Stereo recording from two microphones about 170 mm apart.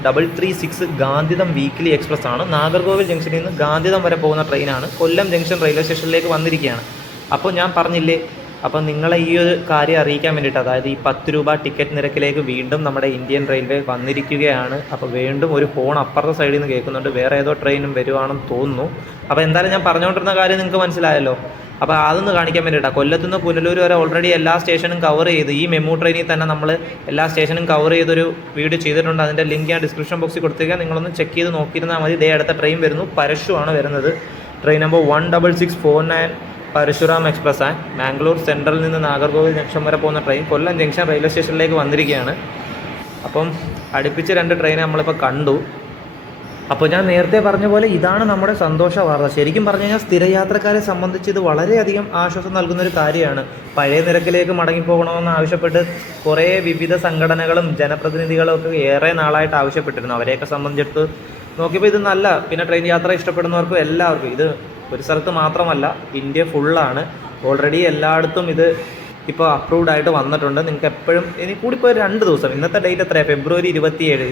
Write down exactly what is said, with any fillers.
Double three six ഗാന്ധിധം weekly express ആണ്. നാഗർകോവിൽ ജംഗ്ഷനിൽ നിന്ന് ഗാന്ധിധം വരെ പോകുന്ന ട്രെയിനാണ്. കൊല്ലം ജംഗ്ഷൻ റെയിൽവേ സ്റ്റേഷനിലേക്ക് വന്നിരിക്കുകയാണ്. അപ്പോൾ ഞാൻ പറഞ്ഞില്ലേ, അപ്പോൾ നിങ്ങളെ ഈ ഒരു കാര്യം അറിയിക്കാൻ വേണ്ടിയിട്ട്, അതായത് ഈ പത്ത് രൂപ ടിക്കറ്റ് നിരക്കിലേക്ക് വീണ്ടും നമ്മുടെ ഇന്ത്യൻ റെയിൽവേ വന്നിരിക്കുകയാണ്. അപ്പോൾ വീണ്ടും ഒരു ഹോൺ അപ്പുറത്തെ സൈഡിൽ നിന്ന് കേൾക്കുന്നുണ്ട്. വേറെ ഏതോ ട്രെയിനും വരുവാണെന്ന് തോന്നുന്നു. അപ്പോൾ എന്തായാലും ഞാൻ പറഞ്ഞുകൊണ്ടിരുന്ന കാര്യം നിങ്ങൾക്ക് മനസ്സിലായല്ലോ. അപ്പോൾ അതൊന്ന് കാണിക്കാൻ വേണ്ടിയിട്ടാണ്. കൊല്ലത്തുനിന്ന് പുനലൂർ വരെ ഓൾറെഡി എല്ലാ സ്റ്റേഷനും കവർ ചെയ്ത്, ഈ മെമു ട്രെയിനിൽ തന്നെ നമ്മൾ എല്ലാ സ്റ്റേഷനും കവർ ചെയ്തൊരു വീഡിയോ ചെയ്തിട്ടുണ്ട്. അതിൻ്റെ ലിങ്ക് ഞാൻ ഡിസ്ക്രിപ്ഷൻ ബോക്സിൽ കൊടുത്തേക്കാം. നിങ്ങളൊന്ന് ചെക്ക് ചെയ്ത് നോക്കിയിരുന്നാൽ മതി. ഇതേ അടുത്ത ട്രെയിൻ വരുന്നു. പരശു ആണ് വരുന്നത്. Train number one double six four nine Parasuram express ആണ്. മാംഗ്ലൂർ സെൻട്രലിൽ നിന്ന് നാഗർകോവിൽ ജംഗ്ഷൻ വരെ പോകുന്ന ട്രെയിൻ കൊല്ലം ജംഗ്ഷൻ റെയിൽവേ സ്റ്റേഷനിലേക്ക് വന്നിരിക്കുകയാണ്. അപ്പം അടുപ്പിച്ച് രണ്ട് ട്രെയിൻ നമ്മളിപ്പോൾ കണ്ടു. അപ്പോൾ ഞാൻ നേരത്തെ പറഞ്ഞ പോലെ ഇതാണ് നമ്മുടെ സന്തോഷ വാർത്ത. ശരിക്കും പറഞ്ഞു കഴിഞ്ഞാൽ സ്ഥിരയാത്രക്കാരെ സംബന്ധിച്ച് ഇത് വളരെയധികം ആശ്വാസം നൽകുന്നൊരു കാര്യമാണ്. പഴയ നിരക്കിലേക്ക് മടങ്ങിപ്പോകണമെന്ന് ആവശ്യപ്പെട്ട് കുറേ വിവിധ സംഘടനകളും ജനപ്രതിനിധികളും ഒക്കെ ഏറെ നാളായിട്ട് ആവശ്യപ്പെട്ടിരുന്നു. അവരെയൊക്കെ സംബന്ധിച്ചിട്ട് നോക്കിയപ്പോൾ ഇത് നല്ല, പിന്നെ ട്രെയിൻ യാത്ര ഇഷ്ടപ്പെടുന്നവർക്കും എല്ലാവർക്കും, ഇത് ഒരു സ്ഥലത്ത് മാത്രമല്ല, ഇന്ത്യ ഫുള്ളാണ്. ഓൾറെഡി എല്ലായിടത്തും ഇത് ഇപ്പോൾ അപ്രൂവ്ഡ് ആയിട്ട് വന്നിട്ടുണ്ട്. നിങ്ങൾക്ക് എപ്പോഴും ഇനി കൂടിപ്പോൾ രണ്ട് ദിവസം, ഇന്നത്തെ ഡേറ്റ് എത്രയാണ്, ഫെബ്രുവരി ഇരുപത്തിയേഴ്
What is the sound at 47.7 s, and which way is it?
A man's voice, 20° left (ahead or behind).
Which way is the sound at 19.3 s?
10° left (ahead or behind).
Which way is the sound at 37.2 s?
5° left (ahead or behind).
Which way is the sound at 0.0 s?
5° left (ahead or behind).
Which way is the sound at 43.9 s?
10° left (ahead or behind).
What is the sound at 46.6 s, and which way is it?
A man's voice, 5° right (ahead or behind).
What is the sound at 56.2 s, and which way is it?
A man's voice, 10° left (ahead or behind).